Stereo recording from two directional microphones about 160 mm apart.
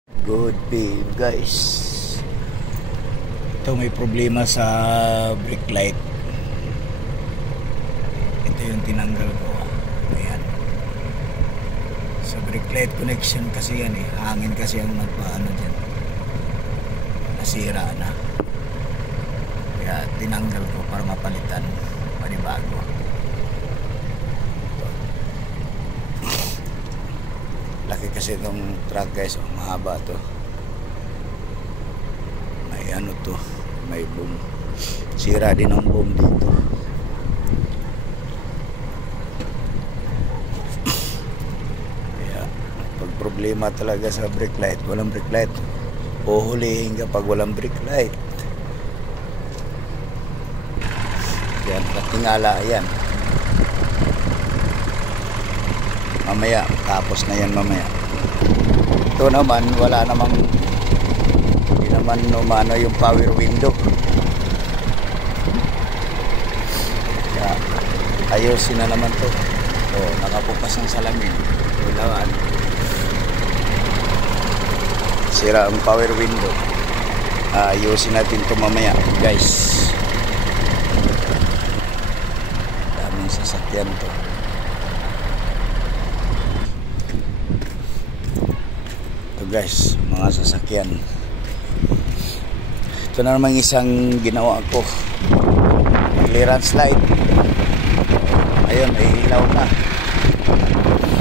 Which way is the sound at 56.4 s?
Centre (ahead or behind).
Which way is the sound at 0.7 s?
15° left (ahead or behind).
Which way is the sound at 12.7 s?
10° left (ahead or behind).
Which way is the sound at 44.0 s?
20° left (ahead or behind).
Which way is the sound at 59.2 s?
10° left (ahead or behind).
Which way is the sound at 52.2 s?
20° left (ahead or behind).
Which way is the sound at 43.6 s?
5° left (ahead or behind).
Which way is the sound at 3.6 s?
40° left (ahead or behind).